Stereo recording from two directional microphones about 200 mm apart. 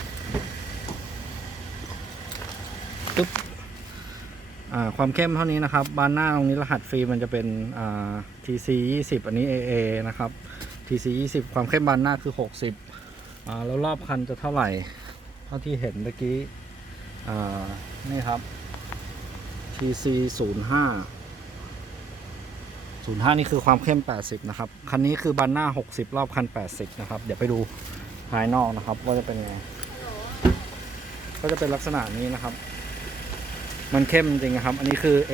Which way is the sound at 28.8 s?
30° right (ahead or behind).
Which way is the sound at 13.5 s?
Centre (ahead or behind).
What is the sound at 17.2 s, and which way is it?
Speech, 15° right (ahead or behind).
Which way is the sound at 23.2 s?
30° right (ahead or behind).